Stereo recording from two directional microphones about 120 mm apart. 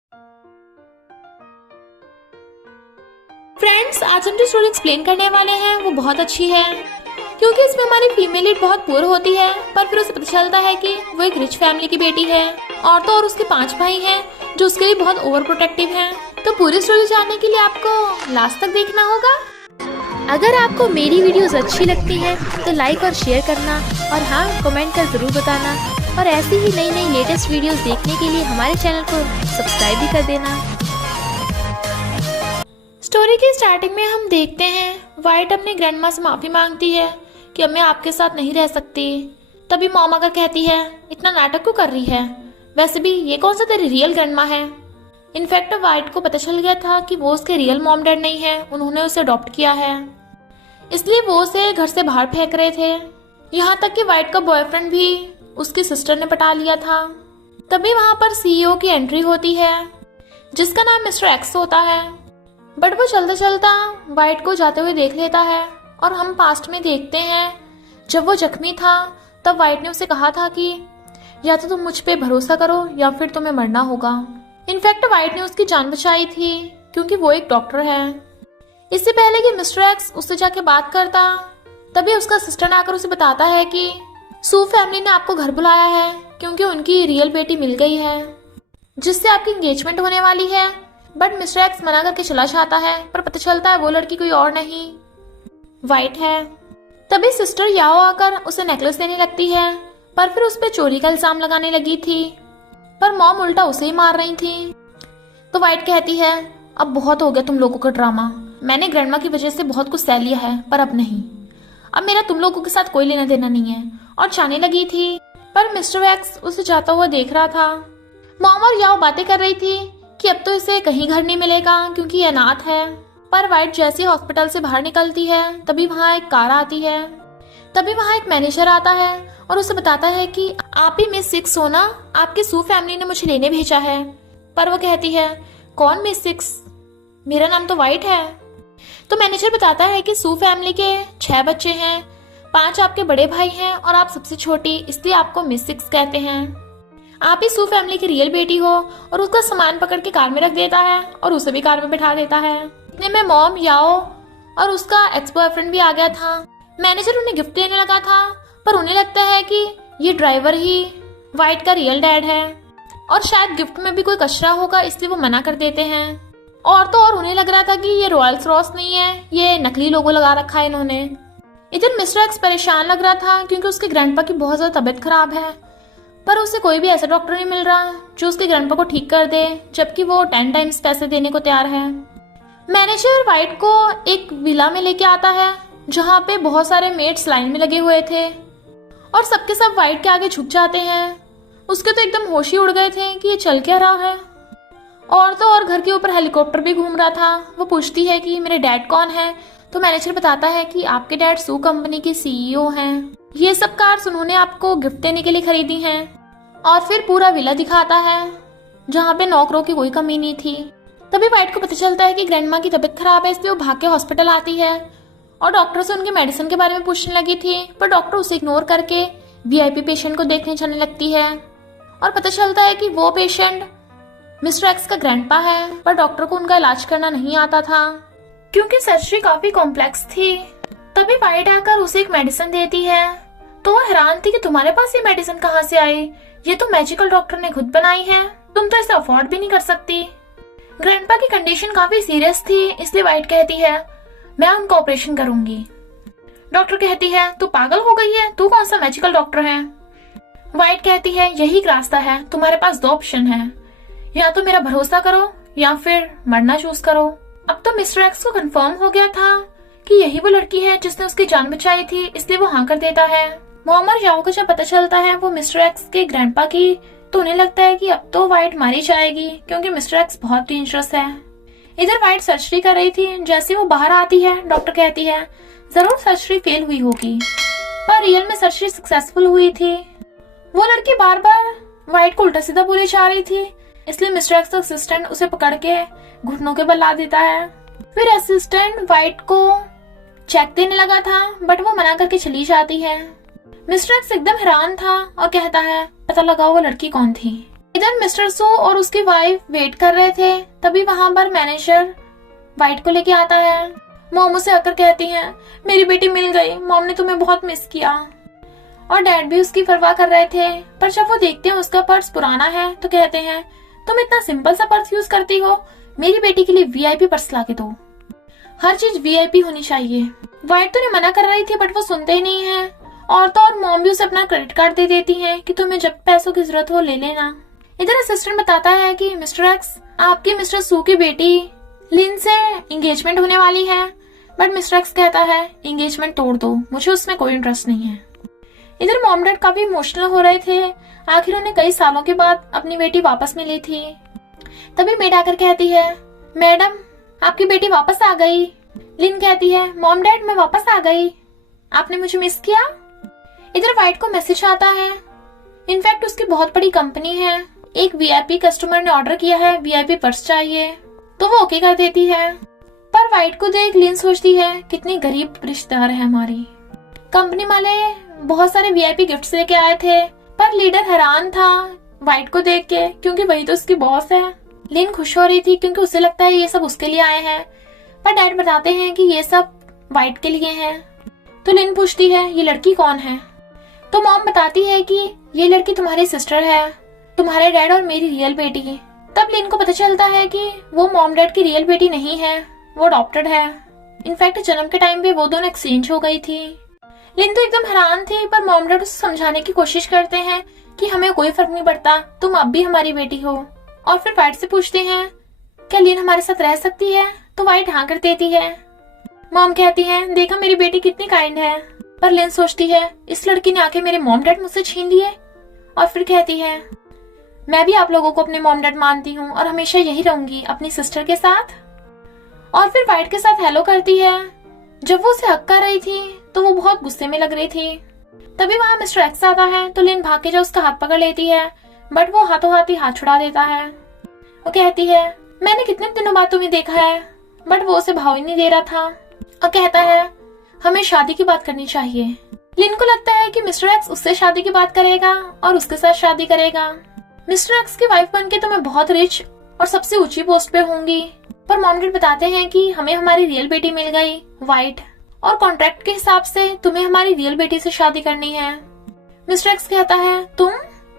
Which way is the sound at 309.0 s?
35° left (ahead or behind).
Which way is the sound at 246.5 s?
40° left (ahead or behind).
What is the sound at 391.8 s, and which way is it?
A woman's voice, 40° left (ahead or behind).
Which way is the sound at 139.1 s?
55° left (ahead or behind).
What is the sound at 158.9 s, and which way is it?
Music, 45° left (ahead or behind).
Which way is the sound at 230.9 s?
45° left (ahead or behind).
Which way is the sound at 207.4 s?
40° left (ahead or behind).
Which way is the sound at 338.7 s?
30° left (ahead or behind).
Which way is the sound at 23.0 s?
Centre (ahead or behind).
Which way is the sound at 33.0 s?
80° left.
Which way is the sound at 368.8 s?
40° left (ahead or behind).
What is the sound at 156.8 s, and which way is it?
A woman's voice, 40° left (ahead or behind).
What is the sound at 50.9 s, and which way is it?
Speech, 45° left (ahead or behind).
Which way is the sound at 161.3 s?
45° left (ahead or behind).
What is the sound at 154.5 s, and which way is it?
Music, 40° left (ahead or behind).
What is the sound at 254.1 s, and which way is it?
A child's voice, 40° left (ahead or behind).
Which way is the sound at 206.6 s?
35° left (ahead or behind).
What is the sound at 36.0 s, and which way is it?
A woman's voice, 65° left (ahead or behind).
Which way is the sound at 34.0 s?
75° left (ahead or behind).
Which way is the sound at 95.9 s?
50° left (ahead or behind).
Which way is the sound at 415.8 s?
35° left (ahead or behind).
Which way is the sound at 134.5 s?
55° left (ahead or behind).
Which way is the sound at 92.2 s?
35° left (ahead or behind).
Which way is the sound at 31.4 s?
Centre (ahead or behind).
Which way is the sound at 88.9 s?
30° left (ahead or behind).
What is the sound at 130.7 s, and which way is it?
A woman's voice, 65° left (ahead or behind).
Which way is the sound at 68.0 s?
35° left (ahead or behind).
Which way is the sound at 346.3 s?
35° left (ahead or behind).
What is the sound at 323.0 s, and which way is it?
A child's voice, 35° left (ahead or behind).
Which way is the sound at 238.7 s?
45° left (ahead or behind).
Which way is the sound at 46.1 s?
50° left (ahead or behind).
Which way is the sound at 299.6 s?
40° left (ahead or behind).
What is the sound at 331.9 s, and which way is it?
Speech, 30° left (ahead or behind).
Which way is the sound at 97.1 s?
35° left (ahead or behind).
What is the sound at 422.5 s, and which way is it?
Speech, 30° left (ahead or behind).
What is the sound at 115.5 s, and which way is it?
A child's voice, 40° left (ahead or behind).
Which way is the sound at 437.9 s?
35° left (ahead or behind).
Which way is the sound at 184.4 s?
40° left (ahead or behind).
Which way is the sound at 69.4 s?
35° left (ahead or behind).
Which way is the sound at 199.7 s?
35° left (ahead or behind).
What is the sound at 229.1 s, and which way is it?
A woman's voice, 50° left (ahead or behind).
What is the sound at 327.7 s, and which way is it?
Speech, 35° left (ahead or behind).